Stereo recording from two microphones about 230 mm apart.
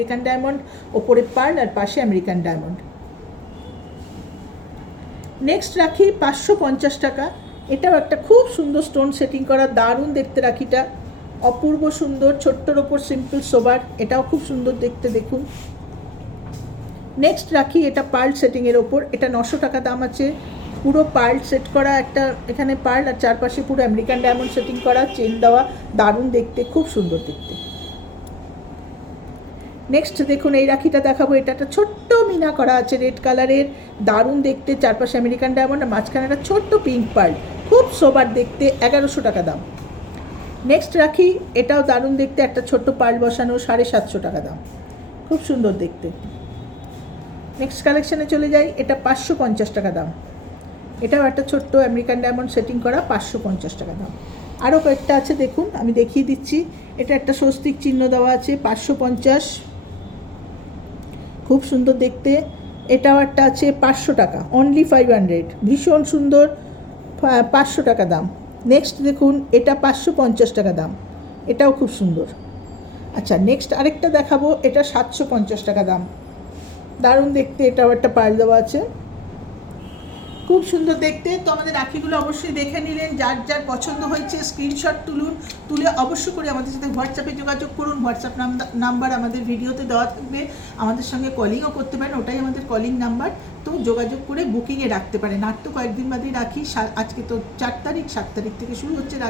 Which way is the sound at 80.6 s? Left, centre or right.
Right.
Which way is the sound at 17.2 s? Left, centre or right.
Right.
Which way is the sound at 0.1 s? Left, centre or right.
Right.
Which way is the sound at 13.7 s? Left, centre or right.
Right.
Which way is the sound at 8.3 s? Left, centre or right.
Right.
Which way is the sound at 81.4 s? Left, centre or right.
Centre.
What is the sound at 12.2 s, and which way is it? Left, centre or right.
A woman's voice, right.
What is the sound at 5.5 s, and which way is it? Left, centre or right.
A woman's voice, right.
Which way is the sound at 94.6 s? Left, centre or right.
Centre.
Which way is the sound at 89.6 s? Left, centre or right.
Centre.